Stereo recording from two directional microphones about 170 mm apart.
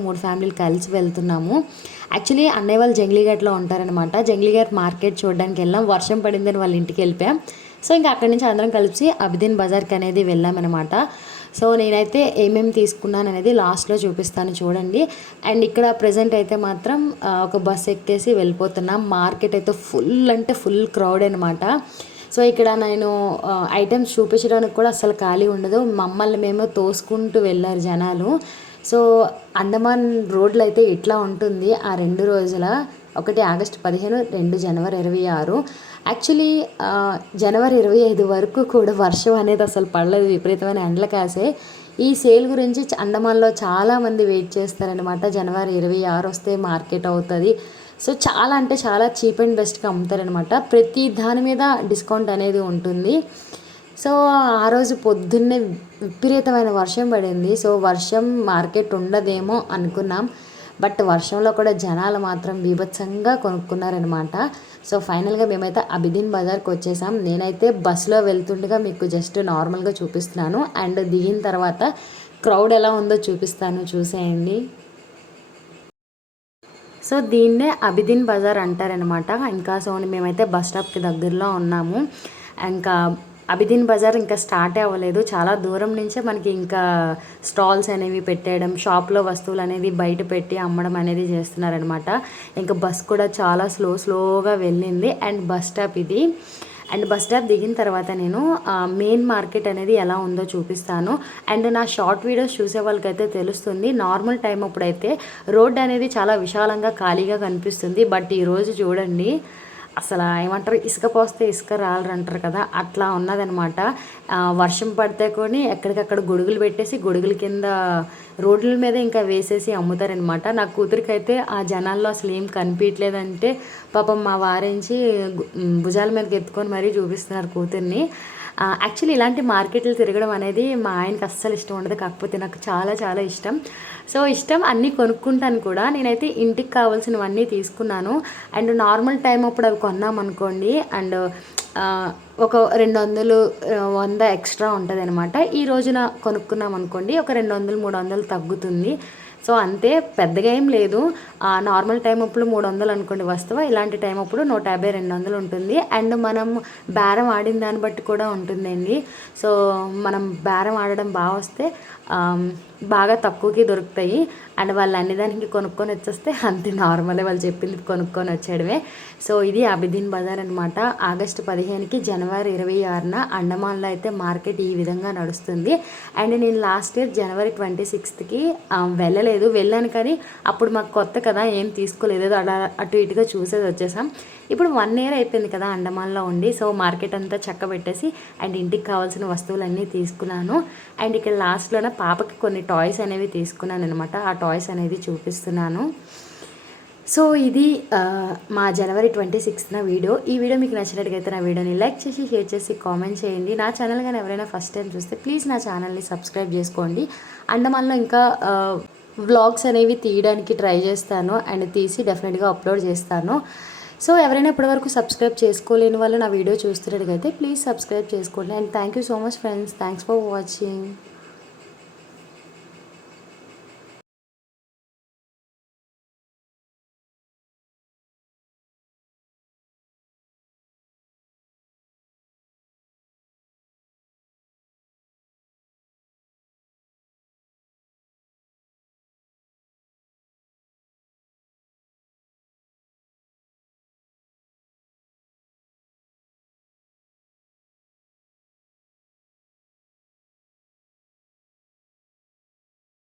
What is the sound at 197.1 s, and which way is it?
A woman's voice, 15° left (ahead or behind).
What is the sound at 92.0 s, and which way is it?
A woman's voice, 10° left (ahead or behind).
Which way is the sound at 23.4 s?
35° left (ahead or behind).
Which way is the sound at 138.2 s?
10° left (ahead or behind).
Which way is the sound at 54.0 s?
20° left (ahead or behind).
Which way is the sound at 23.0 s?
20° left (ahead or behind).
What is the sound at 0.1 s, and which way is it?
A woman's voice, 40° left (ahead or behind).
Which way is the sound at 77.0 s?
15° left (ahead or behind).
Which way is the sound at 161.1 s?
10° left (ahead or behind).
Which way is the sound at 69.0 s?
25° left (ahead or behind).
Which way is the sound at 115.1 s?
10° left (ahead or behind).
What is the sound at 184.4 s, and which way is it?
A woman's voice, 10° left (ahead or behind).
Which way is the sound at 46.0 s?
20° left (ahead or behind).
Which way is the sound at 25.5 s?
25° left (ahead or behind).